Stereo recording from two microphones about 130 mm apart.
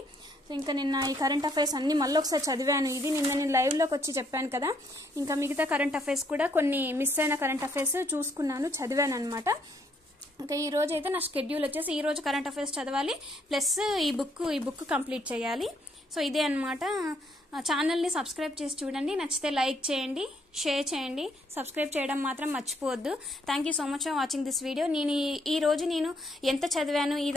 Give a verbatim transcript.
So ఇంకా నిన్న ఈ కరెంట్ అఫైర్స్ అన్నీ మళ్ళీ ఒకసారి చదివాను. ఇది నిన్న నేను లైవ్లోకి వచ్చి చెప్పాను కదా, ఇంకా మిగతా కరెంట్ అఫైర్స్ కూడా కొన్ని మిస్ అయిన కరెంట్ అఫైర్స్ చూసుకున్నాను, చదివాను అనమాట. ఇంకా ఈ రోజు అయితే నా షెడ్యూల్ వచ్చేసి ఈ రోజు కరెంట్ అఫైర్స్ చదవాలి ప్లస్ ఈ బుక్ ఈ బుక్ కంప్లీట్ చేయాలి. సో ఇదే అనమాట. ఛానల్ని సబ్స్క్రైబ్ చేసి చూడండి, నచ్చితే లైక్ చేయండి, షేర్ చేయండి, సబ్స్క్రైబ్ చేయడం మాత్రం మర్చిపోవద్దు. Thank you so much for watching this video. నేను ఈ రోజు నేను ఎంత చదివాను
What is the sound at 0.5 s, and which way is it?
A woman's voice, 35° right (ahead or behind).